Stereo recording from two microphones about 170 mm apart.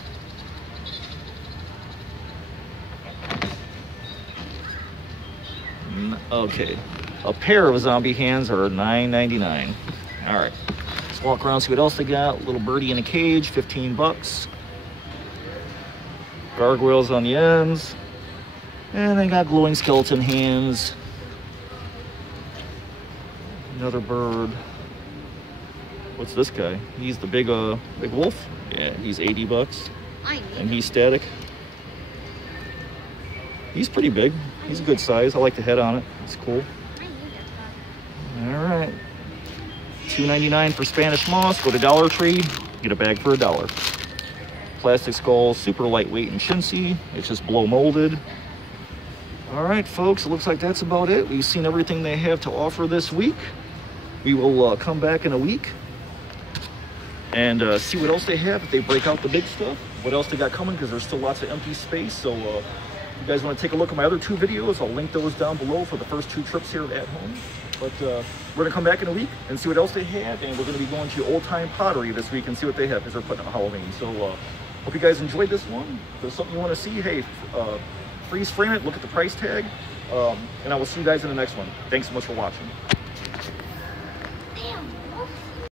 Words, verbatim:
Okay, a pair of zombie hands are nine ninety-nine. All right, let's walk around, see what else they got. Little birdie in a cage, fifteen bucks. Gargoyles on the ends. And they got glowing skeleton hands. Another bird. What's this guy? He's the big uh big wolf. Yeah, he's eighty bucks. And he's static. He's pretty big. He's a good size. I like the head on it. It's cool. All right. two ninety-nine for Spanish moss. Go to Dollar Tree. Get a bag for a dollar. Plastic skull, super lightweight and chintzy. It's just blow molded. All right, folks. It looks like that's about it. We've seen everything they have to offer this week. We will uh, come back in a week and uh, see what else they have. If they break out the big stuff, what else they got coming, because there's still lots of empty space. So uh, if you guys want to take a look at my other two videos, I'll link those down below for the first two trips here at home. But uh, we're gonna come back in a week and see what else they have, and we're gonna be going to Old Time Pottery this week and see what they have, because they're putting out Halloween. So uh, hope you guys enjoyed this one. If there's something you want to see, hey, uh, freeze frame it, look at the price tag, um, and I will see you guys in the next one. Thanks so much for watching.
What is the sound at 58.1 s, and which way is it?
Speech, 25° right (ahead or behind).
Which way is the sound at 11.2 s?
25° right (ahead or behind).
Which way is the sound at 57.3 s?
5° right (ahead or behind).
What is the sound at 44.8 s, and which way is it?
Speech, 10° right (ahead or behind).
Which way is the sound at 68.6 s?
15° right (ahead or behind).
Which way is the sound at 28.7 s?
30° right (ahead or behind).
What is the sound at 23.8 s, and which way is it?
Speech, 10° right (ahead or behind).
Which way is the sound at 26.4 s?
10° right (ahead or behind).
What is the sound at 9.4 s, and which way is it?
Speech, 40° right (ahead or behind).